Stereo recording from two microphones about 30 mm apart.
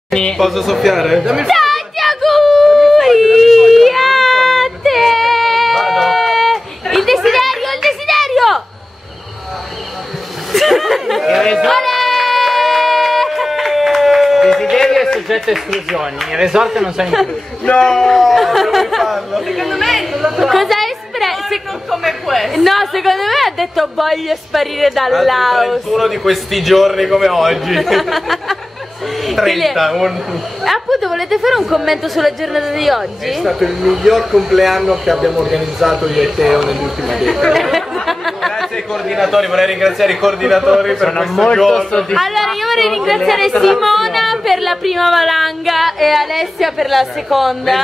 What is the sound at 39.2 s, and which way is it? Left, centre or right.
A woman's voice, centre.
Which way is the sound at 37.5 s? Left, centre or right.
Centre.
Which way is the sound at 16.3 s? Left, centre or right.
Centre.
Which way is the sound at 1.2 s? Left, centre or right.
Centre.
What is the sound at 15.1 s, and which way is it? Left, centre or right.
A woman's voice, centre.